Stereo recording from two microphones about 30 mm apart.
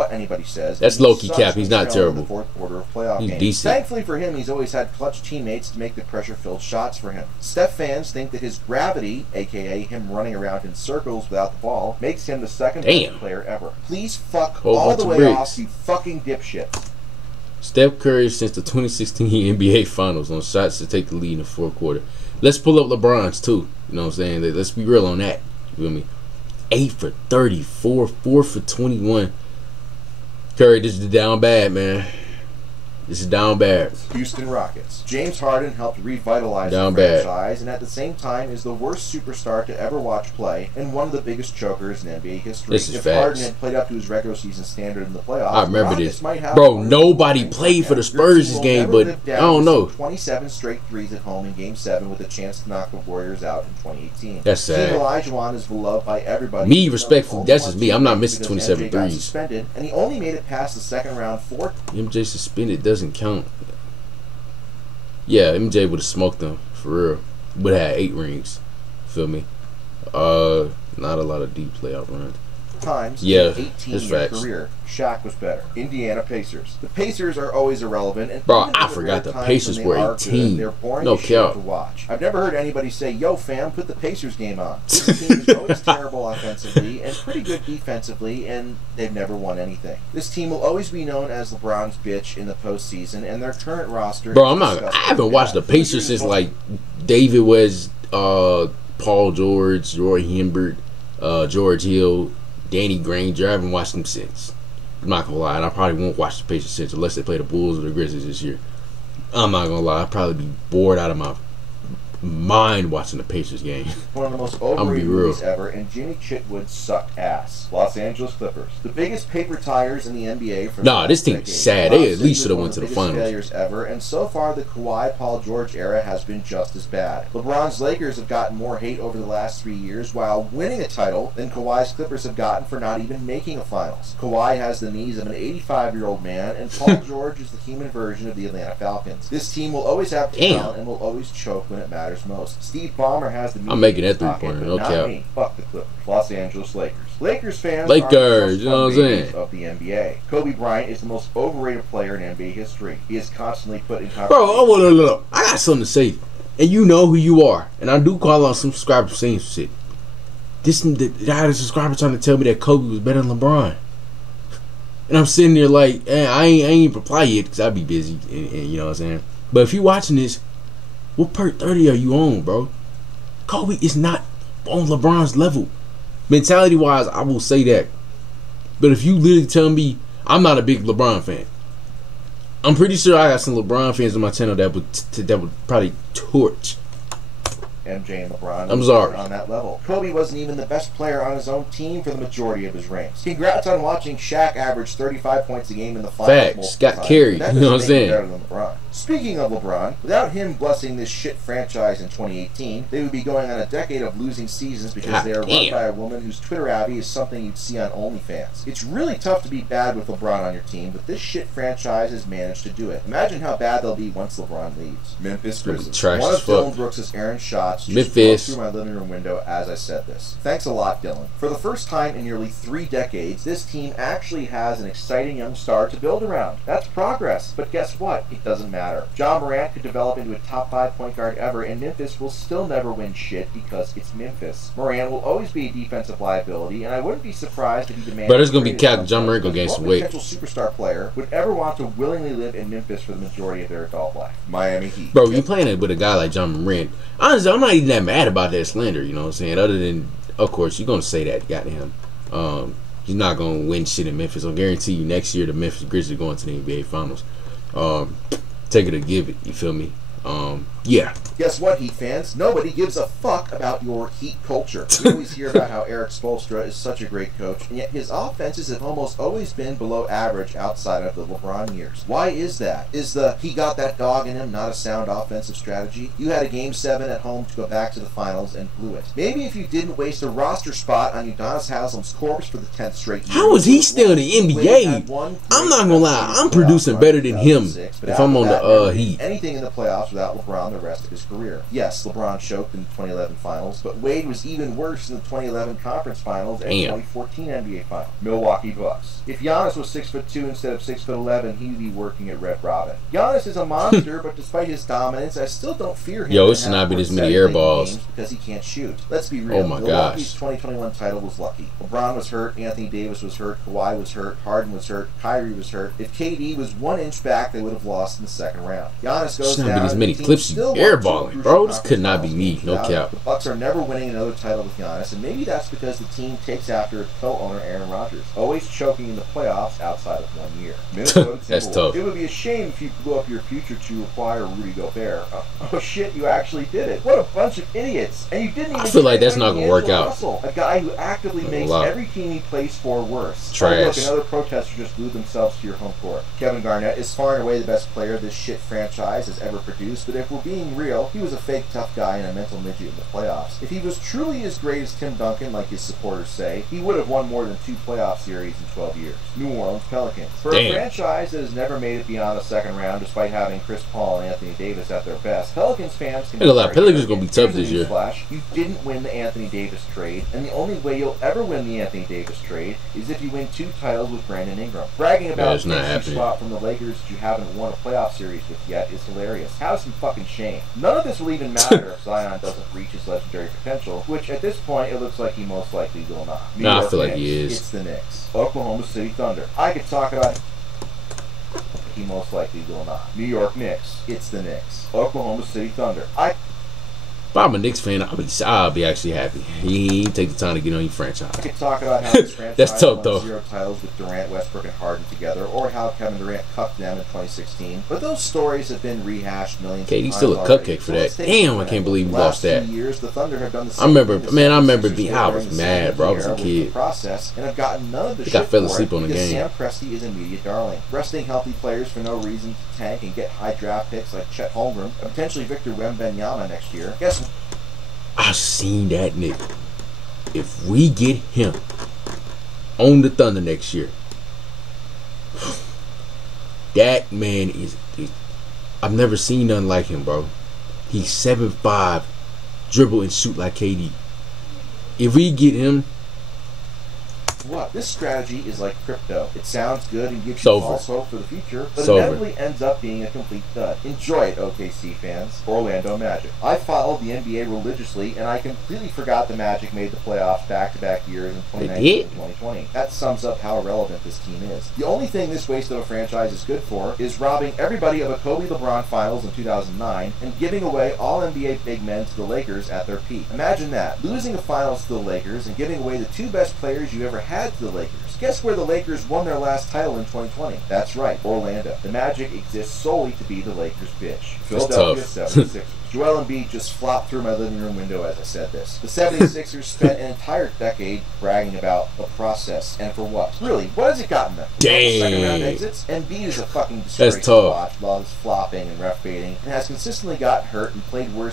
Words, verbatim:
Anybody says that's low-key cap. He's not terrible. The fourth quarter of playoff he's games. Decent. Thankfully for him, he's always had clutch teammates to make the pressure-filled shots for him. Steph fans think that his gravity, aka him running around in circles without the ball, makes him the second best player ever. Please fuck Whole all the way bricks. off, you fucking dipshit. Steph Curry since the twenty sixteen N B A Finals on shots to take the lead in the fourth quarter. Let's pull up LeBron's too. You know what I'm saying? Let's be real on that. You feel me? eight for thirty-four, four for twenty-one. Curry, this is down bad, man. This is down bad. Houston Rockets. James Harden helped revitalize down the franchise, bad. and at the same time is the worst superstar to ever watch play and one of the biggest chokers in N B A history. This is if fast. Harden had played up to his regular season standard in the playoffs, I remember this. Bro, nobody played for the Spurs this game, but I don't know. twenty-seven straight threes at home in Game Seven with a chance to knock the Warriors out in twenty eighteen. That's sad. Team Olajuwon is beloved by everybody. Me, respectfully, that's just me. I'm not missing twenty-seven threes. Suspended, and he only made it past the second round four. M J suspended doesn't count. Yeah, M J would have smoked them for real. Would have had eight rings. Feel me? Uh, not a lot of deep playoff runs. Times yeah, eighteen-year career. Shaq was better. Indiana Pacers. The Pacers are always irrelevant. And Bro, I forgot the Pacers were eighteen. They're boring no shit to watch. I've never heard anybody say, "Yo, fam, put the Pacers game on." This team is always terrible offensively and pretty good defensively, and they've never won anything. This team will always be known as LeBron's bitch in the postseason, and their current roster. Bro, I'm not. I haven't watched the Pacers since like David West, uh, Paul George, Roy Hibbert, uh, George Hill, Danny Granger. I haven't watched them since. I'm not gonna lie, and I probably won't watch the Pacers since unless they play the Bulls or the Grizzlies this year. I'm not gonna lie, I'll probably be bored out of my mind watching the Pacers game. One of the most overrated movies ever, and Jimmy Chitwood sucked ass. Los Angeles Clippers, the biggest paper tires in the N B A for nah, this team's sad. They at least should have went to the finals. Failures ever, and so far the Kawhi Paul George era has been just as bad. LeBron's Lakers have gotten more hate over the last three years while winning a title than Kawhi's Clippers have gotten for not even making a finals. Kawhi has the knees of an eighty-five-year-old man, and Paul George is the human version of the Atlanta Falcons. This team will always have talent and will always choke when it matters most. Steve Ballmer has the I'm making that three-pointer, no cap. Fuck the Clippers. Los Angeles Lakers. Lakers fans Lakers, are you know what I'm saying? Of the N B A. Kobe Bryant is the most overrated player in N B A history. He is constantly put in conversation. Bro, oh, look, look, look. I got something to say. And you know who you are. And I do call out some subscribers saying shit. This I had a subscriber trying to tell me that Kobe was better than LeBron. And I'm sitting there like, eh, I ain't I ain't even reply yet because I be busy and, and you know what I'm saying. But if you watching this, what perk thirty are you on, bro? Kobe is not on LeBron's level. Mentality wise, I will say that. But if you literally tell me, I'm not a big LeBron fan. I'm pretty sure I got some LeBron fans on my channel that would t that would probably torch M J and LeBron. I'm sorry. On that level, Kobe wasn't even the best player on his own team for the majority of his reigns. Congrats on watching Shaq average thirty-five points a game in the finals. Facts. Got carried. You know what I'm saying? Better than LeBron. Speaking of LeBron, without him blessing this shit franchise in twenty eighteen, they would be going on a decade of losing seasons because God they are damn. run by a woman whose Twitter abbey is something you'd see on OnlyFans. It's really tough to be bad with LeBron on your team, but this shit franchise has managed to do it. Imagine how bad they'll be once LeBron leaves. Memphis Grizzlies. One of Dylan Brooks' errant shots just Memphis. through my living room window as I said this. Thanks a lot, Dylan. For the first time in nearly three decades, this team actually has an exciting young star to build around. That's progress, but guess what? It doesn't matter. Ja Morant could develop into a top five point guard ever, and Memphis will still never win shit because it's Memphis. Morant will always be a defensive liability, and I wouldn't be surprised if he demanded. But it's going to be Captain Ja Morant going to gain some weight. What potential superstar player would ever want to willingly live in Memphis for the majority of their adult life? Miami Heat. Bro, you playing it with a guy like Ja Morant. Honestly, I'm not even that mad about that slander, you know what I'm saying? Other than, of course, you're going to say that, goddamn. Um, he's not going to win shit in Memphis. I'll guarantee you next year the Memphis Grizzlies are going to the N B A Finals. um, take it or give it. You feel me? Um, yeah. Guess what, Heat fans? Nobody gives a fuck about your Heat culture. We always hear about how Eric Spoelstra is such a great coach, and yet his offenses have almost always been below average outside of the LeBron years. Why is that? Is the he got that dog in him not a sound offensive strategy? You had a game seven at home to go back to the finals and blew it. Maybe if you didn't waste a roster spot on Udonis Haslem's corpse for the tenth straight year. How is he still in the N B A? I'm not gonna lie, I'm producing better than him if I'm on the uh, Heat. Anything in the playoffs without LeBron the rest of his career. Yes, LeBron choked in the twenty eleven finals, but Wade was even worse in the twenty eleven conference finals and Damn. twenty fourteen N B A finals. Milwaukee Bucks. If Giannis was six foot two instead of six foot eleven, he'd be working at Red Robin. Giannis is a monster, but despite his dominance, I still don't fear him. Yo, it should not be this many air balls because he can't shoot. Let's be real. Oh my Milwaukee's gosh. twenty twenty-one title was lucky. LeBron was hurt, Anthony Davis was hurt, Kawhi was hurt, Harden was hurt, Kyrie was hurt. If K D was one inch back, they would have lost in the second round. Giannis goes down. Should not be this many clips airballing, bro. This could not be me. No cap. The Bucks are never winning another title with Giannis, and maybe that's because the team takes after its co-owner Aaron Rodgers, always choking in the playoffs outside of one year. That's tough. It would be a shame if you blew up your future to acquire Rudy Gobert. Oh, oh shit, you actually did it. What a bunch of idiots. And you didn't even I feel like that's not going to work out. Russell, a guy who actively makes every team he plays for worse. Trash. Oh, look, another protester just glued themselves to your home court. Kevin Garnett is far and away the best player this shit franchise has ever produced, but if we're being real, he was a fake tough guy and a mental midget in the playoffs. If he was truly as great as Tim Duncan, like his supporters say, he would have won more than two playoff series in twelve years. New Orleans Pelicans. For Damn. a franchise that has never made it beyond the second round, despite having Chris Paul and Anthony Davis at their best, Pelicans fans can be a lot. Pelicans going to be tough this year. Flash, you didn't win the Anthony Davis trade, and the only way you'll ever win the Anthony Davis trade is if you win two titles with Brandon Ingram. Bragging about yeah, the spot from the Lakers that you haven't won a playoff series with yet is hilarious. Have some fucking shame. None of this will even matter if Zion doesn't reach his legendary potential, which at this point it looks like he most likely will not. New nah, York I feel Knicks, like he is. It's the Knicks. Oklahoma City Thunder. I could talk about it. He most likely will not. New York Knicks. It's the Knicks. Oklahoma City Thunder. I. If I'm a Knicks fan, I'll be, I'll be actually happy. He take the time to get on your franchise. I could talk about how this franchise That's tough, won though. zero titles with Durant, Westbrook, and Harden together, or how Kevin Durant cuffed them in twenty sixteen. But those stories have been rehashed millions K D's of times. K D's still a cupcake for that. Damn, I can't believe we lost that. Years, the Thunder have done the same I remember, man, I remember being, I was mad, bro. I was a kid. Process, and I've gotten none of the I think I fell asleep on the game. Sam Presti is a media darling. Resting healthy players for no reason to tank and get high draft picks like Chet Holmgren, and potentially Victor Wembanyama next year. Guess what? I've seen that nigga. If we get him on the Thunder next year, that man is, is I've never seen nothing like him, bro. He's seven five, dribble and shoot like K D. If we get him, what? This strategy is like crypto. It sounds good and gives you false hope for the future, but inevitably ends up being a complete dud. Enjoy it, O K C fans. Orlando Magic. I followed the N B A religiously, and I completely forgot the Magic made the playoffs back-to-back years in twenty nineteen and twenty twenty. That sums up how irrelevant this team is. The only thing this waste of a franchise is good for is robbing everybody of a Kobe LeBron finals in two thousand nine and giving away all N B A big men to the Lakers at their peak. Imagine that. Losing a finals to the Lakers and giving away the two best players you ever had to the Lakers. Guess where the Lakers won their last title in twenty twenty? That's right, Orlando. The Magic exists solely to be the Lakers' bitch. Philadelphia seventy-sixers. Joel Embiid just flopped through my living room window as I said this. The seventy-sixers spent an entire decade bragging about the process, and for what? Really, what has it gotten them? Dang. Second round exits? Embiid is a fucking disgrace to watch while he's flopping and ref baiting, and has consistently gotten hurt and played worse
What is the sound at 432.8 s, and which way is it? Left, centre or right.
Speech, centre.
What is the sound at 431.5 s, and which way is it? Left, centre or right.
Zipper, right.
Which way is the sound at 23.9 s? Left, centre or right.
Centre.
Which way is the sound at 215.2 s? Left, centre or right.
Centre.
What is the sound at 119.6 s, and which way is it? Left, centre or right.
Speech, centre.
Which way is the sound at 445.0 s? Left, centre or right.
Centre.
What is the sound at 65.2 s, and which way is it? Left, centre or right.
Speech, centre.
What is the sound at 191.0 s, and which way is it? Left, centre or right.
Speech, centre.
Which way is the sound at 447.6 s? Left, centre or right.
Centre.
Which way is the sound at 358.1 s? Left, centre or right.
Centre.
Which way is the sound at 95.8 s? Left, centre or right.
Centre.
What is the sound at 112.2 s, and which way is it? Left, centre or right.
Speech, centre.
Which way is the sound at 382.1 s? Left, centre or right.
Centre.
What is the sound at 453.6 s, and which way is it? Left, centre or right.
Speech, centre.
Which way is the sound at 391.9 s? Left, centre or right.
Centre.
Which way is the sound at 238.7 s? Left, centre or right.
Centre.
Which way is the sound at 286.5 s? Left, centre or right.
Centre.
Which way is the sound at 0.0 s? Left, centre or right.
Centre.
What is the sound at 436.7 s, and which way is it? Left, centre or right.
Speech, centre.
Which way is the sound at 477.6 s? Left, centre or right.
Centre.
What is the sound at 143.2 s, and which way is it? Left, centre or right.
Speech, centre.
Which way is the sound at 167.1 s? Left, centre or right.
Centre.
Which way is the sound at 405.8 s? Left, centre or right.
Centre.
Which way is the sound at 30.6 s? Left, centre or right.
Centre.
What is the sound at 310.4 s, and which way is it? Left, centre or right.
Speech, centre.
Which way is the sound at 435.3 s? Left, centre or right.
Centre.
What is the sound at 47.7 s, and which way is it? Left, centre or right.
Speech, centre.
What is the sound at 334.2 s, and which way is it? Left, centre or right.
Speech, centre.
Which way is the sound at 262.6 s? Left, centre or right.
Centre.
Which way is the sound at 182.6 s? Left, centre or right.
Centre.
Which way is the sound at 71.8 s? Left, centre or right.
Centre.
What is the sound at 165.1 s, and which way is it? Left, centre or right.
Speech, centre.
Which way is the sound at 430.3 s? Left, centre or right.
Centre.